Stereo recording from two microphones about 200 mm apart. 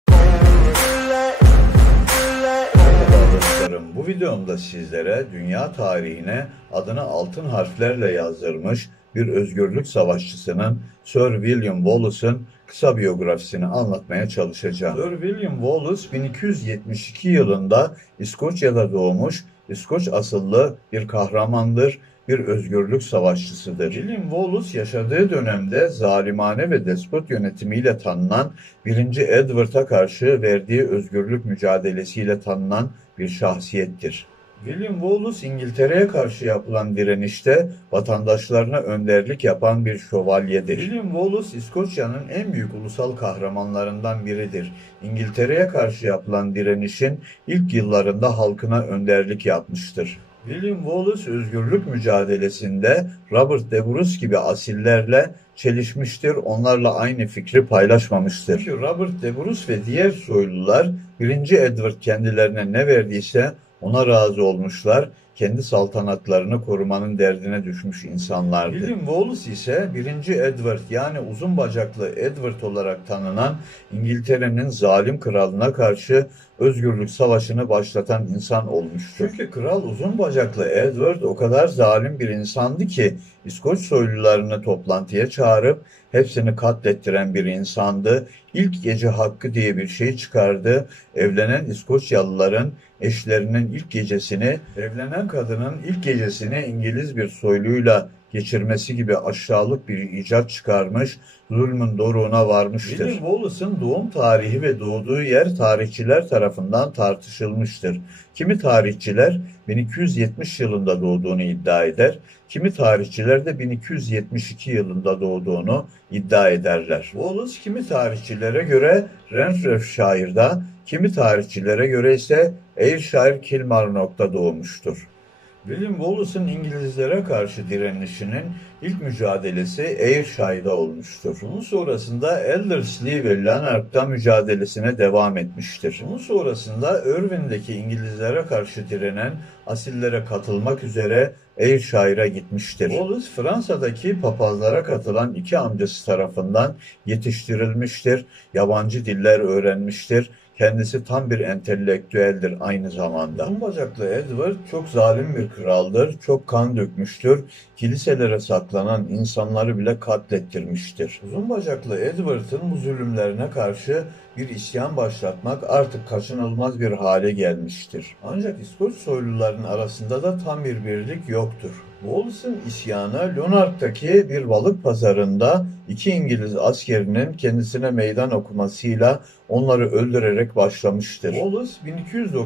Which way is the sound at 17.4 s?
15° left (ahead or behind).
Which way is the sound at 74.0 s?
10° left (ahead or behind).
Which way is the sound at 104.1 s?
15° left (ahead or behind).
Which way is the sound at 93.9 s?
15° left (ahead or behind).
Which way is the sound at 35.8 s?
15° left (ahead or behind).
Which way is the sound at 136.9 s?
15° left (ahead or behind).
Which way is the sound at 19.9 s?
15° left (ahead or behind).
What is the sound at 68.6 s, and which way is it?
Speech, 15° left (ahead or behind).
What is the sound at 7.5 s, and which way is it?
Speech, 10° left (ahead or behind).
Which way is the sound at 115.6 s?
10° left (ahead or behind).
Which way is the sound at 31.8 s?
10° left (ahead or behind).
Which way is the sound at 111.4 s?
10° left (ahead or behind).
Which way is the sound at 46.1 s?
15° left (ahead or behind).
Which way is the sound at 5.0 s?
15° left (ahead or behind).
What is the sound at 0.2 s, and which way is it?
Music, centre (ahead or behind).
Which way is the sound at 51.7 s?
15° left (ahead or behind).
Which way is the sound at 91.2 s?
10° left (ahead or behind).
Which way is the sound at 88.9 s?
15° left (ahead or behind).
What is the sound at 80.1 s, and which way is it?
Speech, 15° left (ahead or behind).